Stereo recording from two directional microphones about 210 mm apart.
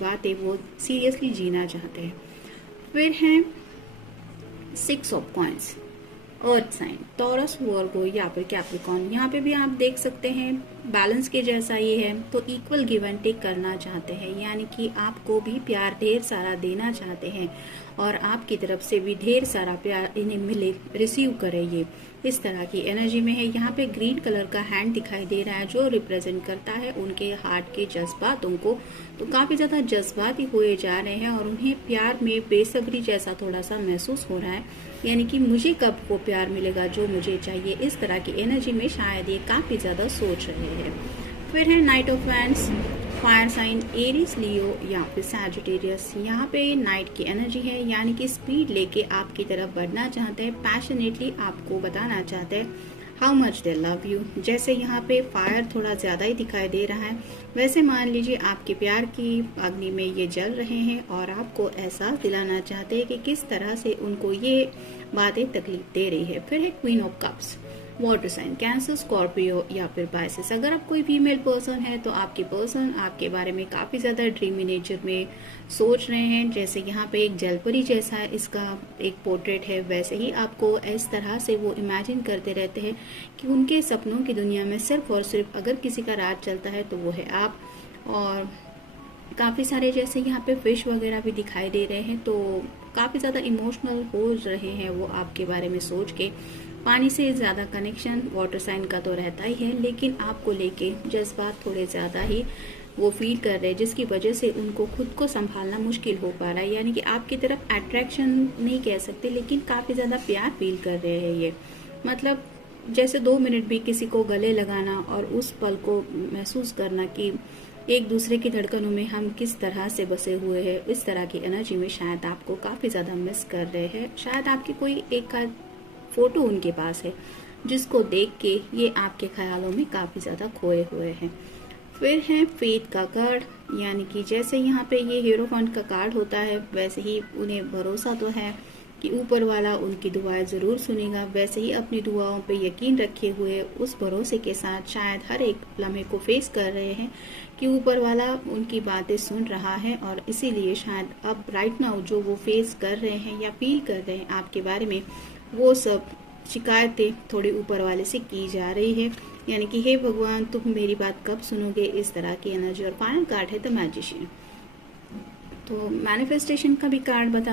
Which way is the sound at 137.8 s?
35° right (ahead or behind).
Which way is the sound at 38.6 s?
40° right (ahead or behind).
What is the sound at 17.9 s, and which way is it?
A woman's voice, 40° right (ahead or behind).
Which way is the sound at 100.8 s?
35° right (ahead or behind).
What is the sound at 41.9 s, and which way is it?
A woman's voice, 40° right (ahead or behind).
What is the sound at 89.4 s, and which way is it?
A woman's voice, 40° right (ahead or behind).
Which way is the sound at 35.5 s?
40° right (ahead or behind).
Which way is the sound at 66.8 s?
40° right (ahead or behind).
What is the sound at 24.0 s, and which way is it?
A woman's voice, 40° right (ahead or behind).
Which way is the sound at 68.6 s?
40° right (ahead or behind).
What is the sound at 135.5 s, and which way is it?
Speech, 40° right (ahead or behind).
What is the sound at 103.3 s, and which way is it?
Speech, 40° right (ahead or behind).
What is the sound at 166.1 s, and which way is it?
A woman's voice, 40° right (ahead or behind).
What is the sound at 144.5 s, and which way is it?
A woman's voice, 35° right (ahead or behind).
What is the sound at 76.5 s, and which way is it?
A woman's voice, 40° right (ahead or behind).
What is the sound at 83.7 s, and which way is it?
A woman's voice, 35° right (ahead or behind).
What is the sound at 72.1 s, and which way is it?
A woman's voice, 40° right (ahead or behind).